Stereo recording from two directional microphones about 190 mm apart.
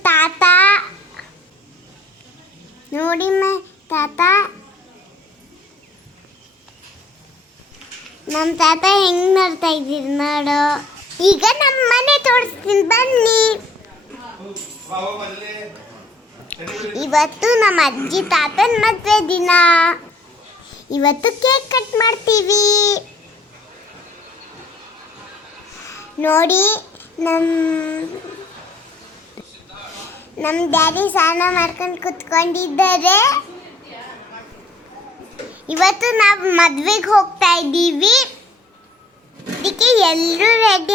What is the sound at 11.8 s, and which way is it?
A child's voice, centre (ahead or behind).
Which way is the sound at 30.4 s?
10° left (ahead or behind).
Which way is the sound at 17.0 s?
Centre (ahead or behind).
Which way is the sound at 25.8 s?
10° left (ahead or behind).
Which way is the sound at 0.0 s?
10° left (ahead or behind).